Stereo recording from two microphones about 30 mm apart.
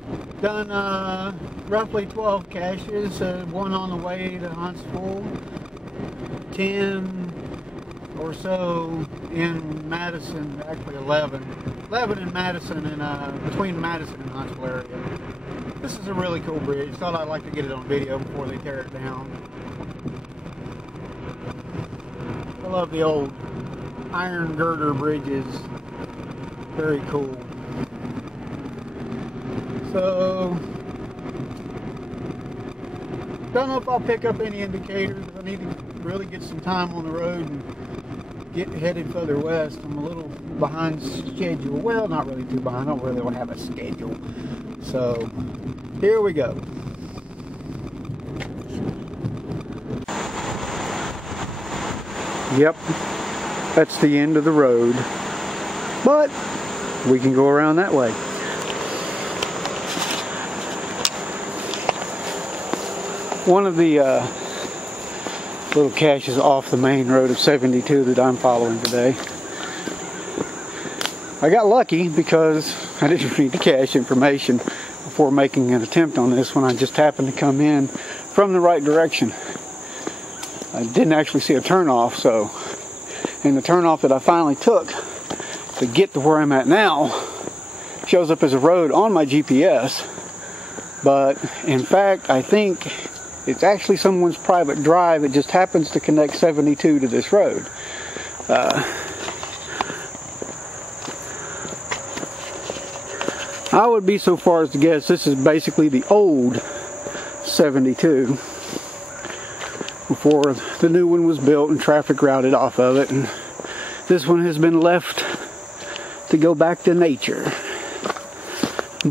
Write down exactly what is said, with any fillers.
Done uh, roughly twelve caches, uh, one on the way to Huntsville, ten or so in Madison, actually eleven. eleven in Madison and uh, between Madison and Huntsville area. This is a really cool bridge. Thought I'd like to get it on video before they tear it down. I love the old iron girder bridges. Very cool. So, don't know if I'll pick up any indicators. I need to really get some time on the road and get headed further west. I'm a little behind schedule. Well, not really too behind. I don't really have a schedule. So, here we go. Yep, that's the end of the road. But we can go around that way. One of the uh, little caches off the main road of seventy-two that I'm following today. I got lucky because I didn't read the cache information before making an attempt on this one. I just happened to come in from the right direction. I didn't actually see a turnoff, so, and the turnoff that I finally took to get to where I'm at now shows up as a road on my G P S, but in fact I think it's actually someone's private drive. It just happens to connect seventy-two to this road. Uh, I would be so far as to guess this is basically the old seventy-two before the new one was built and traffic routed off of it, and this one has been left to go back to nature.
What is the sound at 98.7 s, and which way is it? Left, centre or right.
Speech, right.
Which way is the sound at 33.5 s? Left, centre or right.
Right.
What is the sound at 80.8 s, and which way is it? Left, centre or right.
Speech, right.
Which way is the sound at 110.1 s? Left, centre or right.
Right.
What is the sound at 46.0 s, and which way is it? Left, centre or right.
Speech, right.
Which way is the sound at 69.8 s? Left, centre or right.
Right.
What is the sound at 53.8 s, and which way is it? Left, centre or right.
Speech, right.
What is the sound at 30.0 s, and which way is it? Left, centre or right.
Speech, right.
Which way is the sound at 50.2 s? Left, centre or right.
Centre.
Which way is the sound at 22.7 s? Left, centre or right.
Right.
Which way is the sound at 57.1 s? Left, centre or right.
Right.